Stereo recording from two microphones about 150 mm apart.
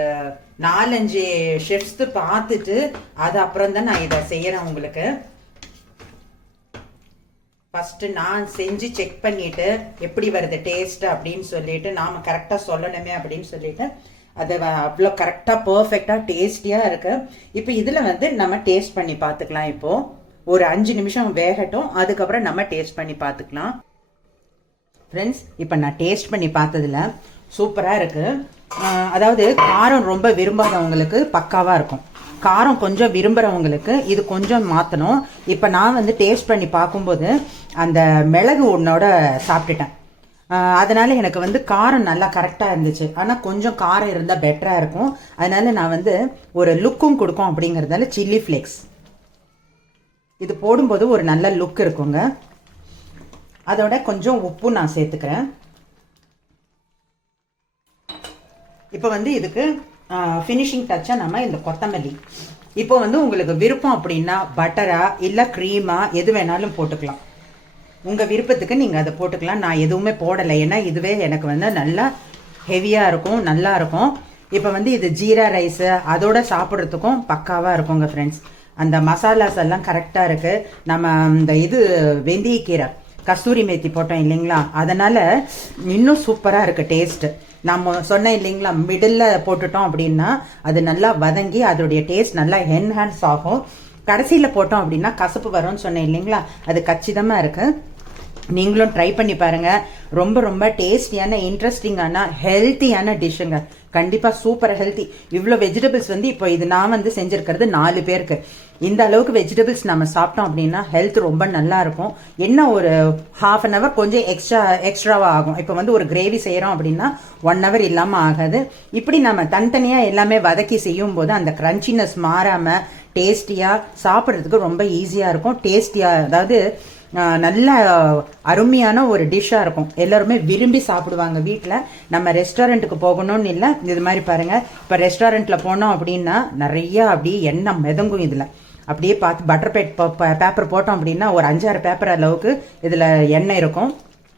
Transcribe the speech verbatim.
நாலஞ்சு ஷெஃப்ஸ் பார்த்துட்டு அது அப்புறம் தான் நான் இதை செய்யறேன் உங்களுக்கு. ஃபர்ஸ்ட் நான் செஞ்சு செக் பண்ணிட்டு எப்படி வருது டேஸ்ட் அப்படின்னு சொல்லிட்டு நாம கரெக்டா சொல்லணுமே அப்படின்னு சொல்லிட்டு அது அவ்வளோ கரெக்டா பர்ஃபெக்டா டேஸ்டியா இருக்கு. இப்போ இதுல வந்து நம்ம டேஸ்ட் பண்ணி பார்த்துக்கலாம். இப்போ ஒரு அஞ்சு நிமிஷம் வேகட்டும், அதுக்கப்புறம் நம்ம டேஸ்ட் பண்ணி பார்த்துக்கலாம். ஃப்ரெண்ட்ஸ், இப்போ நான் டேஸ்ட் பண்ணி பார்த்ததுல சூப்பராக இருக்குது. அதாவது காரம் ரொம்ப விரும்பாதவங்களுக்கு பக்காவாக இருக்கும், காரம் கொஞ்சம் விரும்புகிறவங்களுக்கு இது கொஞ்சம் மாற்றணும். இப்போ நான் வந்து டேஸ்ட் பண்ணி பார்க்கும்போது அந்த மிளகு ஒன்றோட சாப்பிட்டுட்டேன், அதனால் எனக்கு வந்து காரம் நல்லா கரெக்டாக இருந்துச்சு. ஆனால் கொஞ்சம் காரம் இருந்தால் பெட்டராக இருக்கும். அதனால் நான் வந்து ஒரு லுக்கும் கொடுக்கும் அப்படிங்கிறதால சில்லி ஃப்ளேக்ஸ் இது போடும்போது ஒரு நல்ல லுக் இருக்குங்க. அதோட கொஞ்சம் உப்பு நான் சேர்த்துக்கிறேன். இப்போ வந்து இதுக்கு ஃபினிஷிங் டச்சா நம்ம இந்த கொத்தமல்லி. இப்போ வந்து உங்களுக்கு விருப்பம் அப்படின்னா பட்டரா இல்லை க்ரீமா எது வேணாலும் போட்டுக்கலாம். உங்கள் விருப்பத்துக்கு நீங்கள் அதை போட்டுக்கலாம். நான் எதுவுமே போடலை, ஏன்னா இதுவே எனக்கு வந்து நல்லா ஹெவியாக இருக்கும், நல்லா இருக்கும். இப்போ வந்து இது ஜீரா ரைஸு அதோட சாப்பிட்றதுக்கும் பக்காவாக இருக்குங்க ஃப்ரெண்ட்ஸ். அந்த மசாலாஸ் எல்லாம் கரெக்டாக இருக்குது. நம்ம இந்த இது வெந்தயக்கீரை கஸ்தூரி மேத்தி போட்டோம் இல்லைங்களா, அதனால் இன்னும் சூப்பராக இருக்குது டேஸ்ட்டு. நம்ம சொன்னேன் இல்லைங்களா, மிடில் போட்டுட்டோம் அப்படின்னா அது நல்லா வதங்கி அதோடைய டேஸ்ட் நல்லா என்ஹான்ஸ் ஆகும். கடைசியில் போட்டோம் அப்படின்னா கசப்பு வரும்னு சொன்னேன் இல்லைங்களா, அது கச்சிதமாக இருக்குது. நீங்களும் ட்ரை பண்ணி பாருங்கள். ரொம்ப ரொம்ப டேஸ்டியான இன்ட்ரெஸ்டிங்கான ஹெல்த்தியான டிஷ்ஷுங்க. கண்டிப்பாக சூப்பர் ஹெல்த்தி. இவ்வளோ வெஜிடபிள்ஸ் வந்து இப்போ இது நான் வந்து செஞ்சுருக்கிறது நாலு பேருக்கு. இந்த அளவுக்கு வெஜிடபிள்ஸ் நம்ம சாப்பிட்டோம் அப்படின்னா ஹெல்த் ரொம்ப நல்லா இருக்கும். என்ன ஒரு ஹாஃப் அன் ஹவர் கொஞ்சம் எக்ஸ்ட்ரா எக்ஸ்ட்ராவாக ஆகும். இப்போ வந்து ஒரு கிரேவி செய்கிறோம் அப்படின்னா ஒன் ஹவர் இல்லாமல் ஆகாது. இப்படி நம்ம தனித்தனியாக எல்லாமே வதக்கி செய்யும் போது அந்த கிரன்ச்சினஸ் மாறாமல் டேஸ்டியாக சாப்பிட்றதுக்கு ரொம்ப ஈஸியாக இருக்கும். டேஸ்டியாக, அதாவது நல்ல அருமையான ஒரு டிஷ்ஷாக இருக்கும். எல்லாருமே விரும்பி சாப்பிடுவாங்க. வீட்டில் நம்ம ரெஸ்டாரண்ட்டுக்கு போகணும்னு இல்லை, இது மாதிரி பாருங்கள். இப்போ ரெஸ்டாரண்ட்டில் போனோம் அப்படின்னா நிறையா அப்படியே எண்ணெய் மிதங்கும். இதில் அப்படியே பார்த்து பட்டர் பேட் பேப்பர் போட்டோம் அப்படின்னா ஒரு அஞ்சாறு பேப்பர் அளவுக்கு இதில் எண்ணெய் இருக்கும்.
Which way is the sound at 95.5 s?
Centre (ahead or behind).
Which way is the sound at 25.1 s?
10° right (ahead or behind).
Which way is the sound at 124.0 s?
20° right (ahead or behind).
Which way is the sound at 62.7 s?
10° left (ahead or behind).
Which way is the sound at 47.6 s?
20° right (ahead or behind).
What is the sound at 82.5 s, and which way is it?
Speech, 15° right (ahead or behind).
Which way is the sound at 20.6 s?
25° left (ahead or behind).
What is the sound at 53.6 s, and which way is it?
Speech, 20° right (ahead or behind).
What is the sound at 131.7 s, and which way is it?
Speech, 15° right (ahead or behind).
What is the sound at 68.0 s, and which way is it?
Speech, centre (ahead or behind).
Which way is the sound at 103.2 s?
15° right (ahead or behind).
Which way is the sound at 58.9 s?
Centre (ahead or behind).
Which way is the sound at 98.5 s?
10° right (ahead or behind).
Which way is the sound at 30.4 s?
20° right (ahead or behind).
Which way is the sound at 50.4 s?
20° right (ahead or behind).